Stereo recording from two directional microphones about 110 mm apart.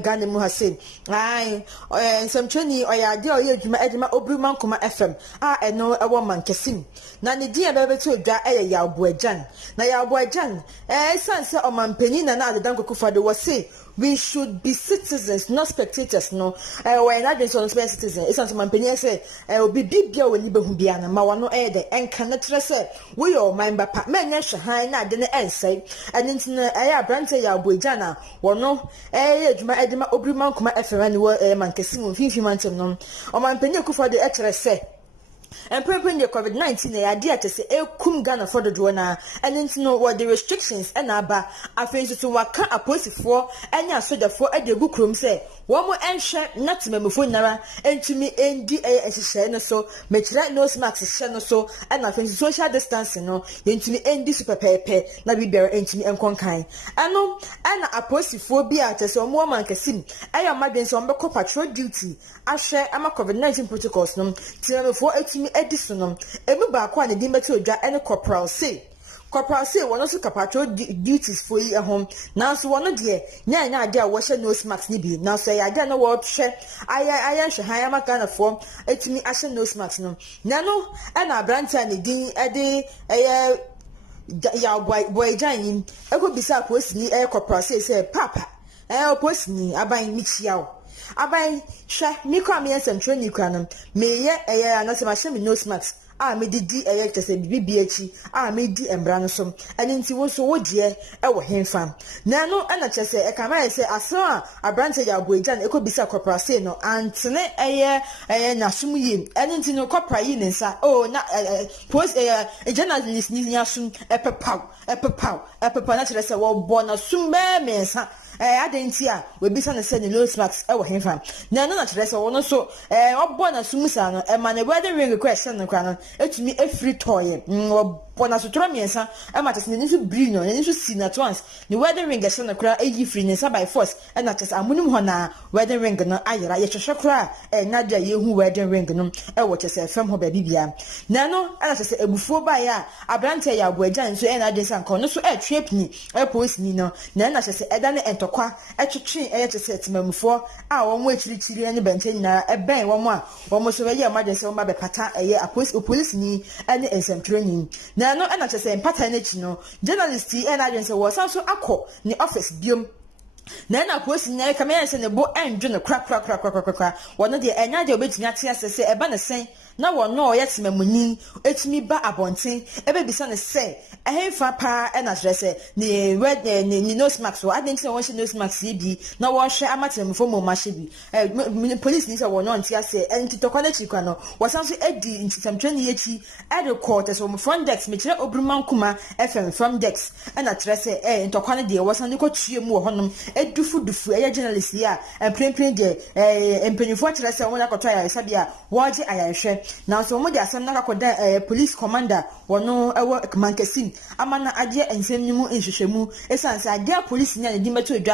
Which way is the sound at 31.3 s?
25° right (ahead or behind).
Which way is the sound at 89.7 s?
35° right (ahead or behind).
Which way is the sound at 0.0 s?
20° right (ahead or behind).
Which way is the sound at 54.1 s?
20° right (ahead or behind).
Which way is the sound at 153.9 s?
20° right (ahead or behind).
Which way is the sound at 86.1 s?
25° right (ahead or behind).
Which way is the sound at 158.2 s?
15° right (ahead or behind).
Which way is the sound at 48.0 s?
5° right (ahead or behind).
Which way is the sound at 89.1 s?
20° right (ahead or behind).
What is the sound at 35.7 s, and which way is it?
A woman's voice, 25° right (ahead or behind).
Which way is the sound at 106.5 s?
30° right (ahead or behind).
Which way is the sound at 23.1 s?
25° right (ahead or behind).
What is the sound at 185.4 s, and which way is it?
Speech, 20° right (ahead or behind).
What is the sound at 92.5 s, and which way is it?
Speech, 25° right (ahead or behind).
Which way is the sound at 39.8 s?
15° right (ahead or behind).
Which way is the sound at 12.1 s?
35° right (ahead or behind).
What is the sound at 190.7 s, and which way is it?
Speech, 5° right (ahead or behind).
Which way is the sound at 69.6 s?
25° right (ahead or behind).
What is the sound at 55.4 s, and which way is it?
A woman's voice, 15° right (ahead or behind).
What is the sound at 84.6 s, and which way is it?
A woman's voice, 45° right (ahead or behind).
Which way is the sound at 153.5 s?
5° right (ahead or behind).